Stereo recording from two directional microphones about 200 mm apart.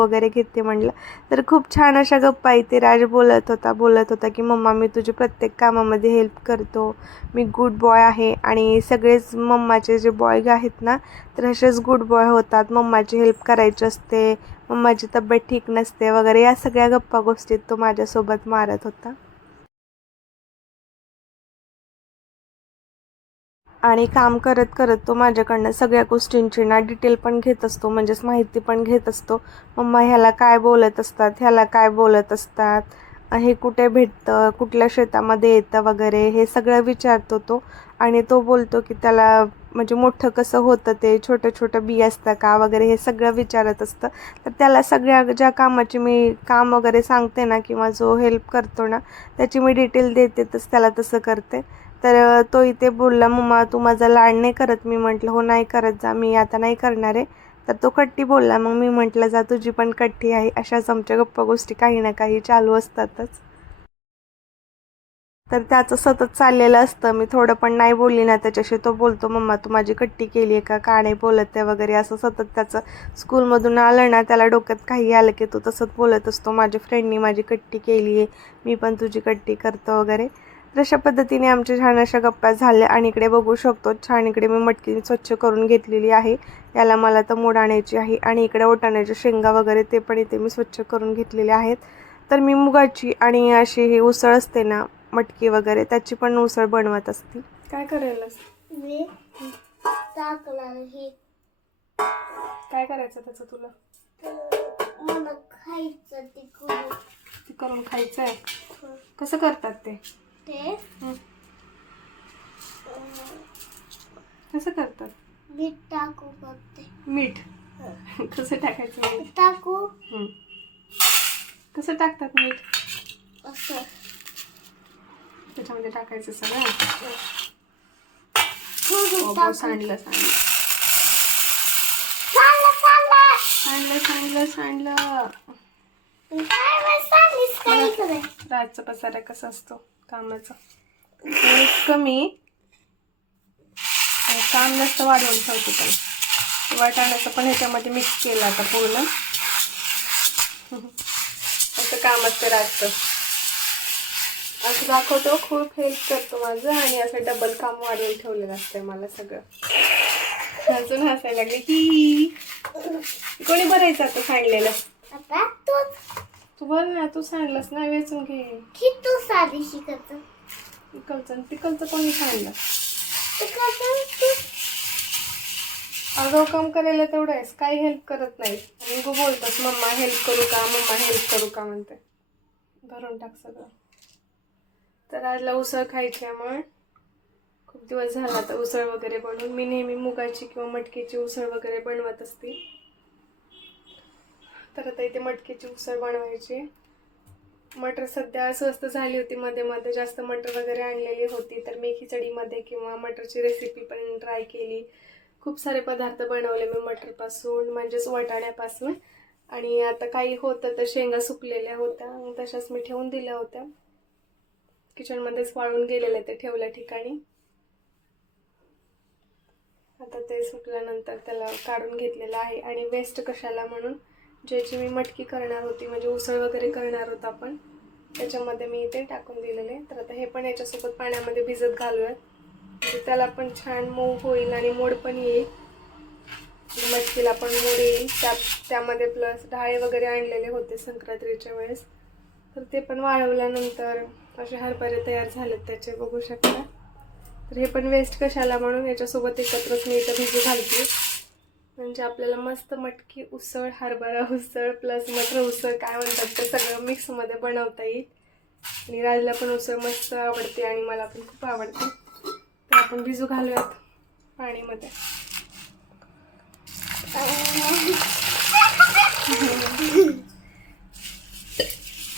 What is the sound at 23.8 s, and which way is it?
Speech, 25° left (ahead or behind).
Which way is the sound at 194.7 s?
15° right (ahead or behind).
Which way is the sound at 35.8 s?
20° left (ahead or behind).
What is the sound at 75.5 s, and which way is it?
Speech, centre (ahead or behind).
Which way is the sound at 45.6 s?
5° left (ahead or behind).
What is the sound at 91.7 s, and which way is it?
A woman's voice, 5° left (ahead or behind).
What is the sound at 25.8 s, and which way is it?
Speech, 20° left (ahead or behind).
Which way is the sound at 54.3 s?
5° left (ahead or behind).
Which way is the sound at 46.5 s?
5° left (ahead or behind).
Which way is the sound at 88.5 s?
5° left (ahead or behind).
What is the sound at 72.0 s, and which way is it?
Speech, 5° left (ahead or behind).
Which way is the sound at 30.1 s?
20° left (ahead or behind).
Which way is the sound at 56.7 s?
5° left (ahead or behind).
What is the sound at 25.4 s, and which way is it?
Speech, 5° left (ahead or behind).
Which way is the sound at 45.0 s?
15° left (ahead or behind).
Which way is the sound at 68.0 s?
15° left (ahead or behind).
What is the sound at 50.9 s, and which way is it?
Speech, centre (ahead or behind).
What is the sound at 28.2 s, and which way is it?
A woman's voice, 5° left (ahead or behind).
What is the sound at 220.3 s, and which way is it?
Speech, 15° right (ahead or behind).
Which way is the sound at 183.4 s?
10° right (ahead or behind).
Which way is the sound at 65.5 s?
25° left (ahead or behind).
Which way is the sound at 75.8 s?
15° left (ahead or behind).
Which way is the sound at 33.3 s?
20° left (ahead or behind).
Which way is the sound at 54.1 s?
20° left (ahead or behind).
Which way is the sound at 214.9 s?
20° right (ahead or behind).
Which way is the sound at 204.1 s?
15° right (ahead or behind).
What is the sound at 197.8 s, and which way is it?
A woman's voice, 15° right (ahead or behind).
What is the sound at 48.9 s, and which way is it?
A woman's voice, 5° left (ahead or behind).